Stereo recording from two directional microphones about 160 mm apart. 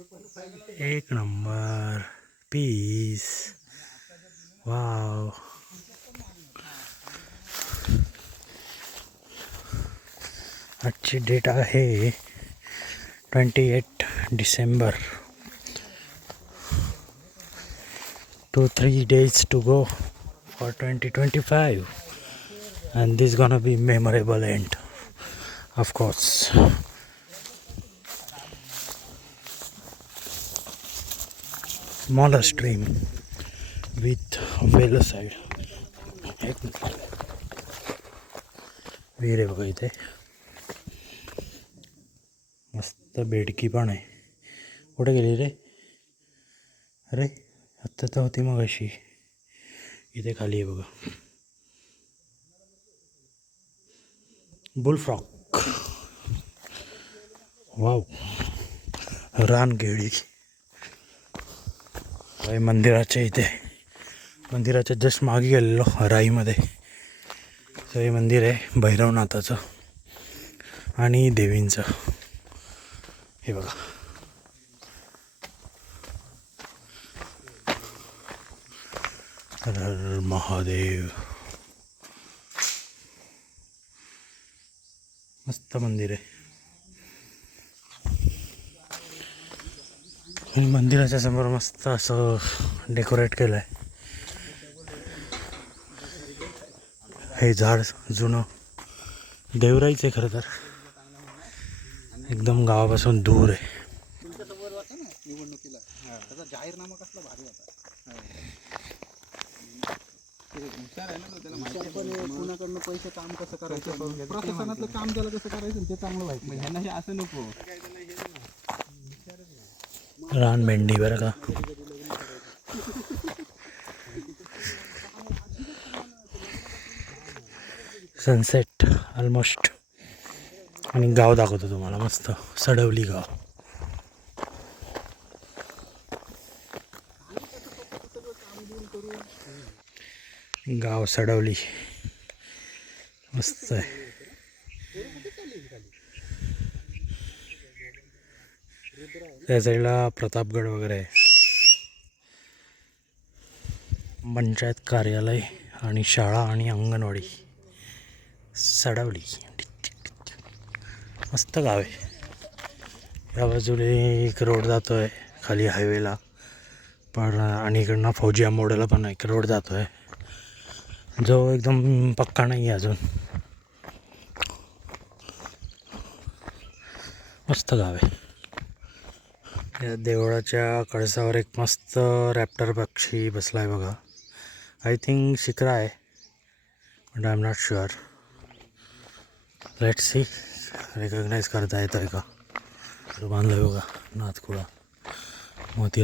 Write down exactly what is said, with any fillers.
एक number piece. Wow. आजची date आहे twenty eight December. To three days to go for twenty twenty-five, and this is gonna be memorable end, of course. Smaller stream with Velocide. विहीर आहे बघा इथे. मस्त बेडकी पण आहे. कुठे गेली रे? अरे आत्ता तर होती मग अशी. इथे खाली आहे बघा. बुलफ्रॉक. वाव. रानगेळी. मंदिराच्या इथे मंदिराच्या जस्ट मागे गेलेलो राईमध्ये. तर हे मंदिर आहे भैरवनाथाचं आणि देवींचं. हे बघा हर हर महादेव. मस्त मंदिर आहे. आणि मंदिराच्या समोर मस्त असं डेकोरेट केलं आहे. हे झाड जुनं देवराईच आहे खरं तर. एकदम गावापासून दूर आहे. कुणाकडनं पैसे काम कसं करायचं, प्रशासनातलं काम त्याला कसं करायचं ते चांगलं माहिती. ह्यांना असं नको. रान मेंढी बरं का. Sunset almost. आणि गाव दाखवतो तुम्हाला मस्त. सडवली गाव. गाव सडवली मस्त आहे. त्या साईडला प्रतापगड वगैरे आहे. पंचायत कार्यालय आणि शाळा आणि अंगणवाडी. सडवली मस्त गाव आहे. या बाजूला एक रोड जातो आहे खाली हायवेला पण, आणि इकडनं फौजी आंबोड्याला पण एक रोड जातो आहे जो एकदम पक्का नाही आहे अजून. मस्त गाव आहे. या देवळाच्या कळसावर एक मस्त रॅप्टर पक्षी बसला आहे बघा. आय थिंक शिकरा आहे but I am not sure. Let's see. Recognise करता येतं आहे का. बांधलं आहे बघा नाथखुळा मोती.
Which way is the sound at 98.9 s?
50° left (ahead or behind).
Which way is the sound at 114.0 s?
15° right (ahead or behind).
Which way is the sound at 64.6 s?
30° left (ahead or behind).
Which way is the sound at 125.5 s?
30° left (ahead or behind).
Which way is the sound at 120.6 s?
5° right (ahead or behind).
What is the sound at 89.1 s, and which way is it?
Walk, 35° left (ahead or behind).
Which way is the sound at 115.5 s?
Centre (ahead or behind).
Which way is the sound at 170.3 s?
40° left (ahead or behind).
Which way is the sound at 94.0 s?
Centre (ahead or behind).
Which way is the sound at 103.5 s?
10° left (ahead or behind).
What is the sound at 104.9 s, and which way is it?
Snake, 65° left (ahead or behind).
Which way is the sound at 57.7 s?
40° left (ahead or behind).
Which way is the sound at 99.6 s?
35° left (ahead or behind).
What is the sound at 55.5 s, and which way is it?
Cough, 45° left (ahead or behind).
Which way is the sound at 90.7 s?
30° left (ahead or behind).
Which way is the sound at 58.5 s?
25° left (ahead or behind).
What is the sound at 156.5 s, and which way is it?
Speech, 10° left (ahead or behind).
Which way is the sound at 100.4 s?
15° left (ahead or behind).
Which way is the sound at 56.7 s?
35° left (ahead or behind).